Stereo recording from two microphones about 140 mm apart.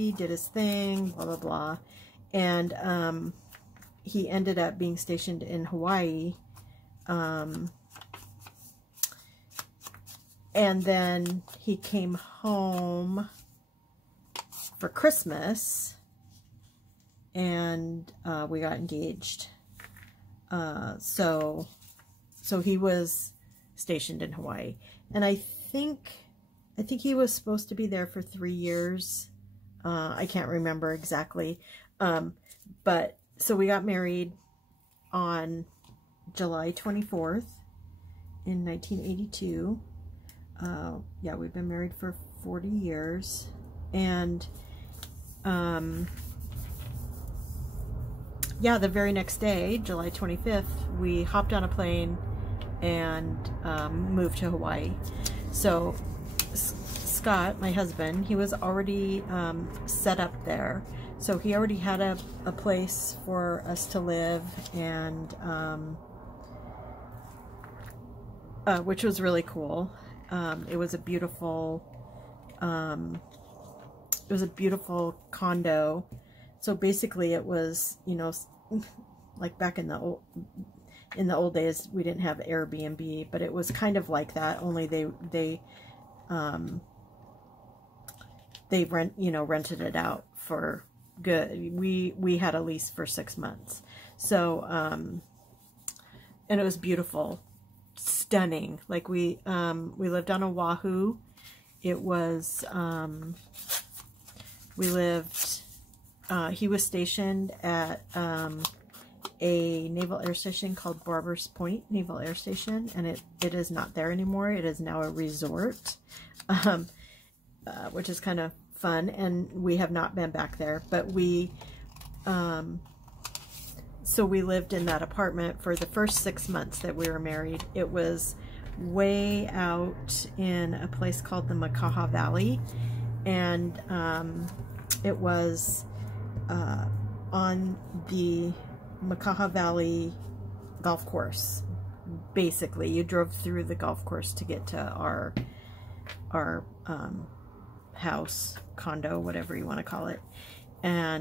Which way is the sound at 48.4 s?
Centre (ahead or behind).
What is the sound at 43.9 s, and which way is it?
Speech, 25° left (ahead or behind).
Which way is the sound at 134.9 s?
20° left (ahead or behind).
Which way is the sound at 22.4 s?
20° left (ahead or behind).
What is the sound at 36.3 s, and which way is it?
Speech, 20° left (ahead or behind).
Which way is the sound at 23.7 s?
5° left (ahead or behind).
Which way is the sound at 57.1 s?
Centre (ahead or behind).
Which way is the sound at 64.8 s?
20° left (ahead or behind).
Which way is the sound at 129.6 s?
10° left (ahead or behind).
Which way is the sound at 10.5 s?
20° left (ahead or behind).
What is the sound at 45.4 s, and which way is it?
A woman's voice, 10° left (ahead or behind).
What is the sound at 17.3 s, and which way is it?
Speech, 25° left (ahead or behind).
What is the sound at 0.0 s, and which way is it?
Speech, 20° left (ahead or behind).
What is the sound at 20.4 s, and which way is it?
Speech, 25° left (ahead or behind).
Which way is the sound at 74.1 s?
10° left (ahead or behind).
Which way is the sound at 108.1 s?
15° left (ahead or behind).